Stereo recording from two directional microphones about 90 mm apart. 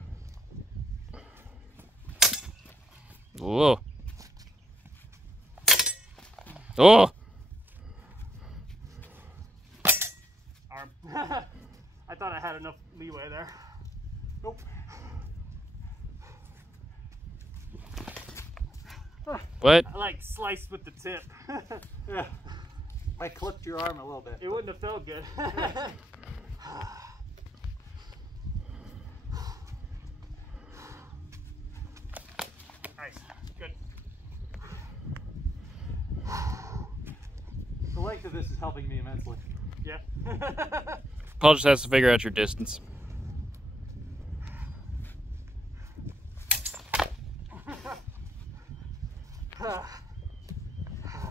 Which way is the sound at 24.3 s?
55° right (ahead or behind).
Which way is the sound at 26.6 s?
40° right (ahead or behind).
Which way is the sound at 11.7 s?
35° right (ahead or behind).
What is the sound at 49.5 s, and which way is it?
Dog, 45° right (ahead or behind).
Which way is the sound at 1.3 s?
25° right (ahead or behind).